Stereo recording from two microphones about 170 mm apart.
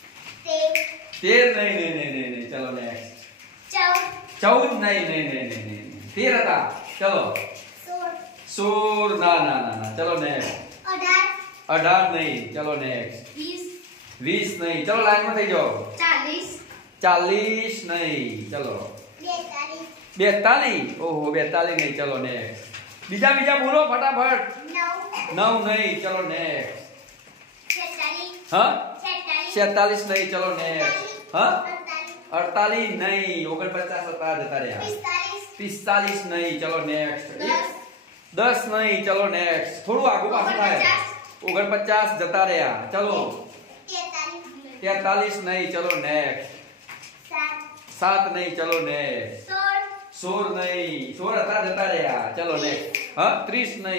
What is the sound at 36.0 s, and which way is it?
A man's voice, 20° right (ahead or behind).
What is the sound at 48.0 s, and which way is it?
Speech, 20° right (ahead or behind).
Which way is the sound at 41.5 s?
15° right (ahead or behind).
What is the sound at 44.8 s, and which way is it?
Speech, 20° right (ahead or behind).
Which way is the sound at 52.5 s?
20° right (ahead or behind).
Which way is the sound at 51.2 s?
30° right (ahead or behind).